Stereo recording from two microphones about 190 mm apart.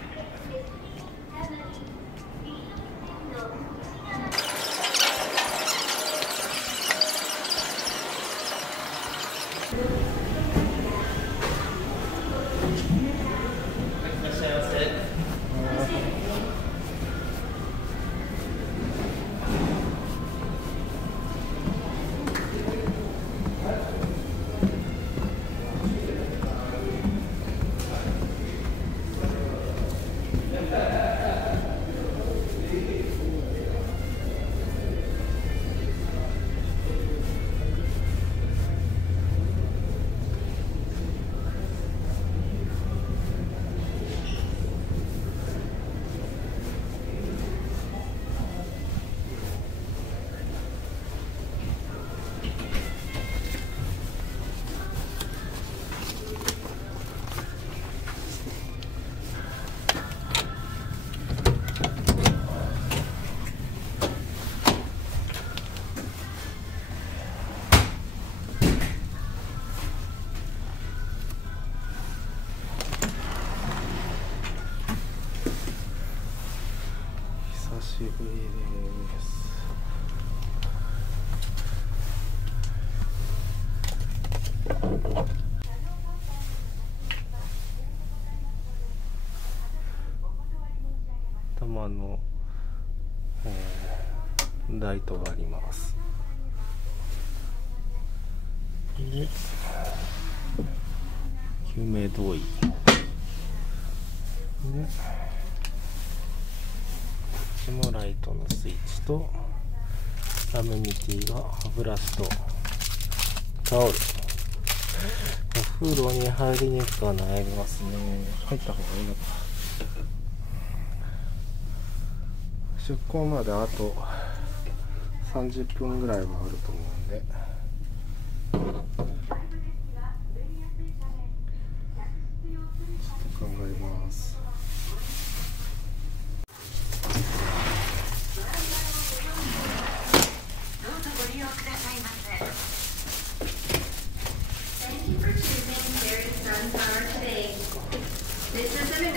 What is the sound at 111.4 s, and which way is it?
Speech, 10° left (ahead or behind).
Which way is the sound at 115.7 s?
15° left (ahead or behind).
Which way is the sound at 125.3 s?
5° right (ahead or behind).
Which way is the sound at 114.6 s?
10° left (ahead or behind).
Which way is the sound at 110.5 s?
25° left (ahead or behind).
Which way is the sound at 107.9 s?
5° right (ahead or behind).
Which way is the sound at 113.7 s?
5° left (ahead or behind).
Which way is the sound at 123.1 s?
5° left (ahead or behind).